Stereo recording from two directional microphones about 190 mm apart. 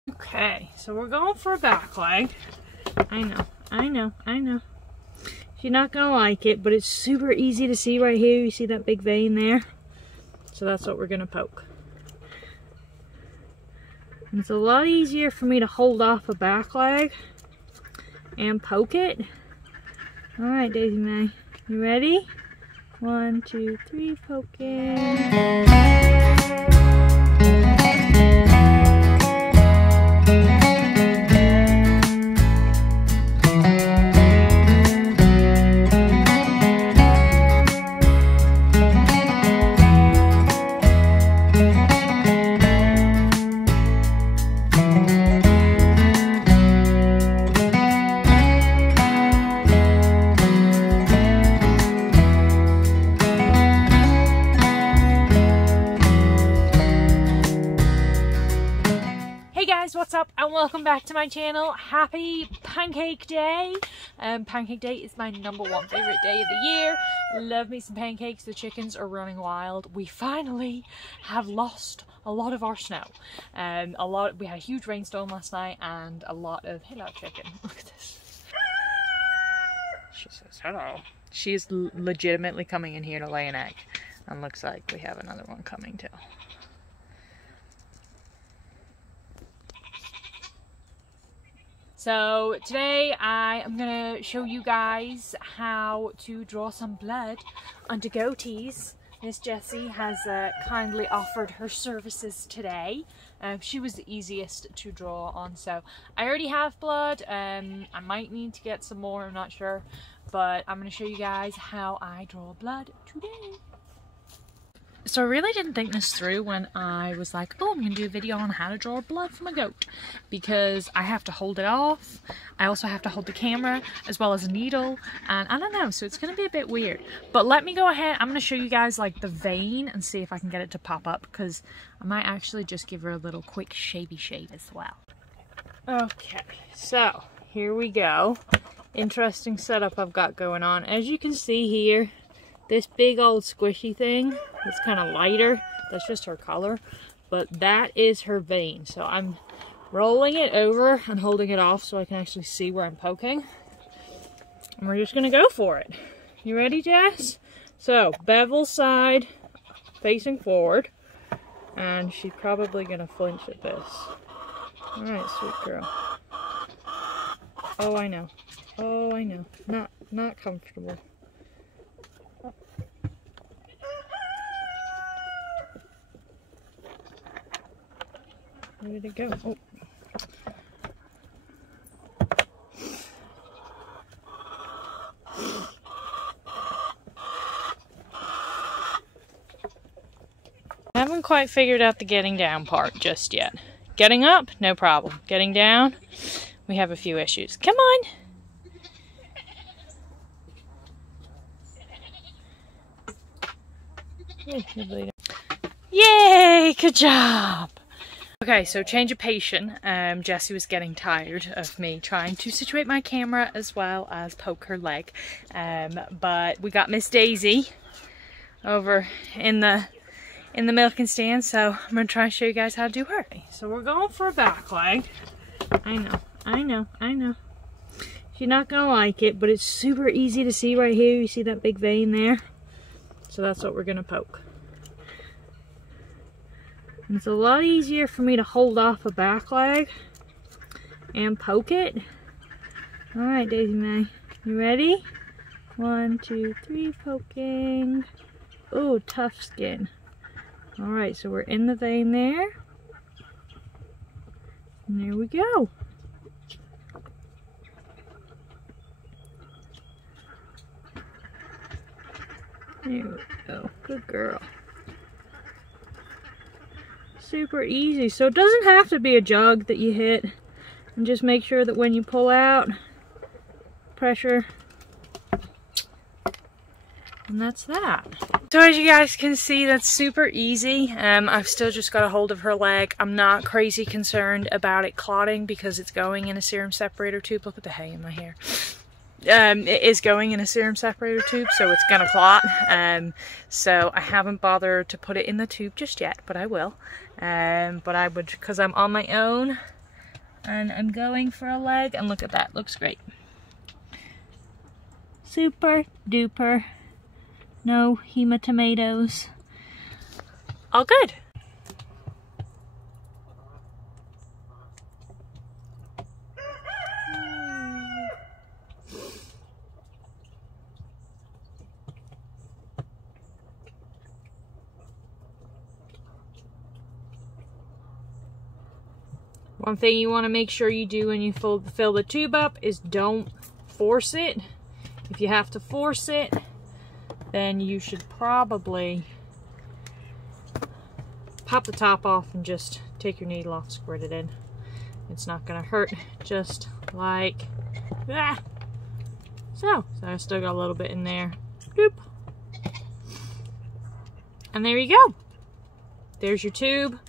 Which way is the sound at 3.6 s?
25° right (ahead or behind).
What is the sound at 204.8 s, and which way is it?
Speech, 5° right (ahead or behind).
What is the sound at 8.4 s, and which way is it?
Speech, 50° left (ahead or behind).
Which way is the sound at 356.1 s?
Centre (ahead or behind).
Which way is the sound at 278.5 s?
5° right (ahead or behind).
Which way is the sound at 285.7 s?
5° right (ahead or behind).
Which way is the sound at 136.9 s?
15° left (ahead or behind).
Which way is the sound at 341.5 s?
Centre (ahead or behind).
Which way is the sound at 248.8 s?
20° right (ahead or behind).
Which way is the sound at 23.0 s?
20° right (ahead or behind).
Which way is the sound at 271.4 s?
20° right (ahead or behind).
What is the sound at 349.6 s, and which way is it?
Speech, centre (ahead or behind).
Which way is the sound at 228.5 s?
20° right (ahead or behind).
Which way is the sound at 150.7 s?
45° left (ahead or behind).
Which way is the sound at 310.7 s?
5° right (ahead or behind).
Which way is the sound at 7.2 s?
25° right (ahead or behind).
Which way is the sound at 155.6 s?
50° left (ahead or behind).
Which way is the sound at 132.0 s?
15° right (ahead or behind).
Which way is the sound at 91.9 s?
Centre (ahead or behind).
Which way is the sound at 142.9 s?
40° left (ahead or behind).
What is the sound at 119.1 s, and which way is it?
Speech, 20° right (ahead or behind).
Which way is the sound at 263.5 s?
20° right (ahead or behind).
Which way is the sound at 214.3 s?
10° right (ahead or behind).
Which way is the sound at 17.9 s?
20° right (ahead or behind).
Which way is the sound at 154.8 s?
40° left (ahead or behind).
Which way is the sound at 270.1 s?
15° right (ahead or behind).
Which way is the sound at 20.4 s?
10° right (ahead or behind).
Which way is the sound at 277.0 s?
25° right (ahead or behind).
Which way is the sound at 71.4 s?
Centre (ahead or behind).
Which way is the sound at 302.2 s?
20° left (ahead or behind).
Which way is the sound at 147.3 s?
45° left (ahead or behind).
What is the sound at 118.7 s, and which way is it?
Speech, 25° right (ahead or behind).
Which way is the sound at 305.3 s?
25° left (ahead or behind).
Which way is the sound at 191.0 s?
5° right (ahead or behind).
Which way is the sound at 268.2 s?
20° right (ahead or behind).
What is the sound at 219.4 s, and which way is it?
Speech, 10° right (ahead or behind).